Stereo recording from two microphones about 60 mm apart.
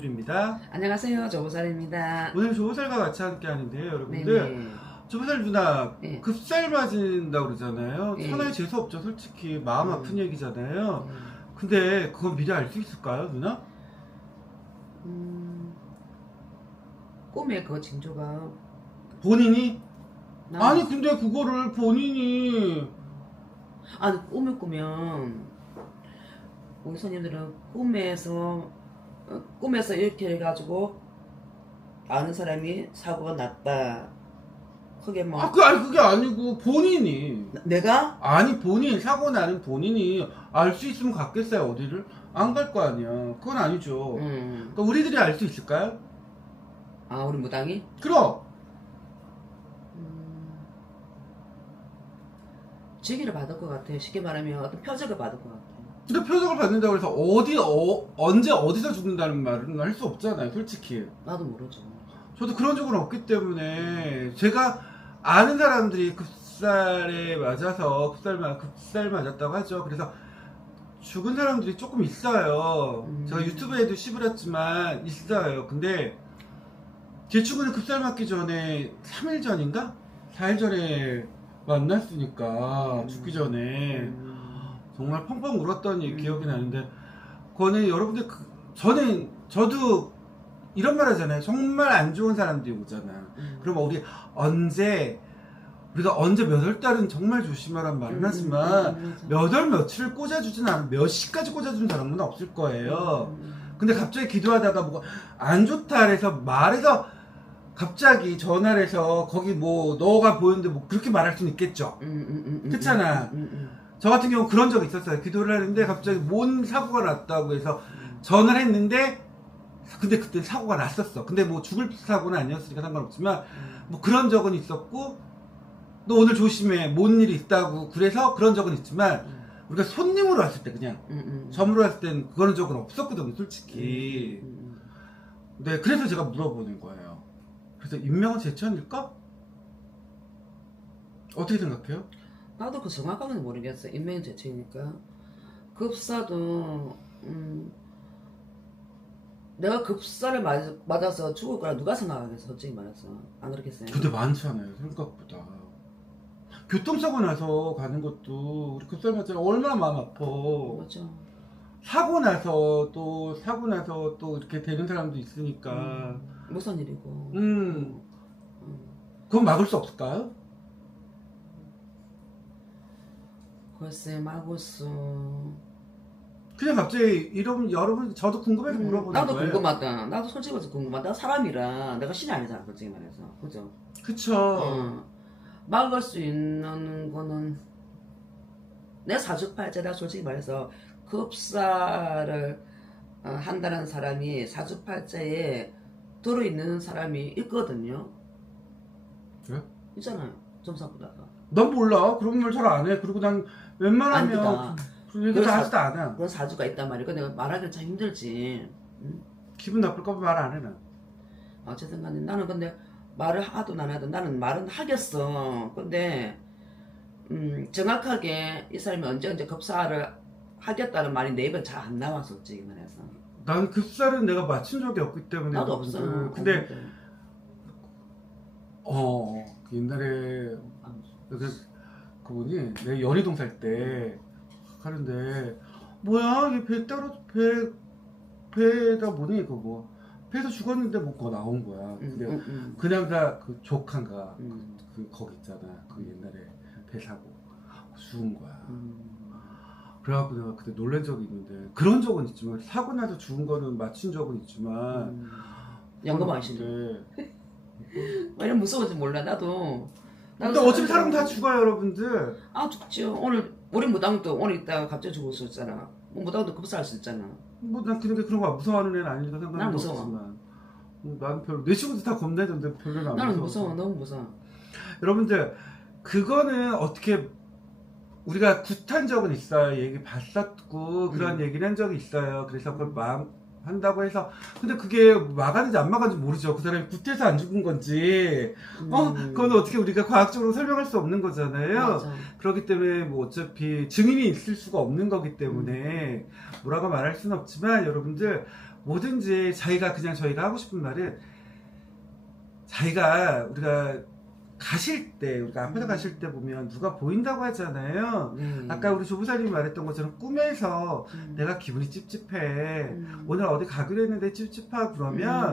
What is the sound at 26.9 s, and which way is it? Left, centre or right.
Speech, centre.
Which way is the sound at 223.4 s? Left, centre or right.
Centre.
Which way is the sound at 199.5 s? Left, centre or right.
Centre.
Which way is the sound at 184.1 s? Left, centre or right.
Centre.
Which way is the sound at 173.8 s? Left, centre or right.
Centre.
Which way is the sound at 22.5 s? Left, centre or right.
Centre.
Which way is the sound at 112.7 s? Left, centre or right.
Centre.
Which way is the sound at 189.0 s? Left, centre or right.
Centre.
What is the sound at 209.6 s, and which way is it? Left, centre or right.
Speech, centre.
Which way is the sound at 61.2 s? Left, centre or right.
Centre.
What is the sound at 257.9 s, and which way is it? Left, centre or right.
A man's voice, centre.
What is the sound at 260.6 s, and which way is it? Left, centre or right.
A man's voice, centre.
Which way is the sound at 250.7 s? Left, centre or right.
Centre.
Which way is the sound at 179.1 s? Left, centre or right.
Centre.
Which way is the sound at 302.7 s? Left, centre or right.
Centre.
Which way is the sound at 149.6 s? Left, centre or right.
Centre.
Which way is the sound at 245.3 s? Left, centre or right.
Centre.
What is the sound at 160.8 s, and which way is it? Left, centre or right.
Speech, centre.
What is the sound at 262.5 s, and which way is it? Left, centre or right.
A man's voice, centre.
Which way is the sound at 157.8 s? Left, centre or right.
Centre.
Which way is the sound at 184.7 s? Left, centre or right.
Centre.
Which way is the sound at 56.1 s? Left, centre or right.
Centre.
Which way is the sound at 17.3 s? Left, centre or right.
Centre.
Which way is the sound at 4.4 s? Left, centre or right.
Centre.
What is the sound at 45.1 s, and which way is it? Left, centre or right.
Speech, centre.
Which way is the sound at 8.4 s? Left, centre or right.
Centre.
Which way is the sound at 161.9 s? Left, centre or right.
Centre.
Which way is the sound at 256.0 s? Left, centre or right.
Centre.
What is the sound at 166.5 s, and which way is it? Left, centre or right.
Speech, centre.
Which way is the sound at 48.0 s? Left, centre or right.
Centre.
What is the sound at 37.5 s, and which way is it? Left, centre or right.
Speech, centre.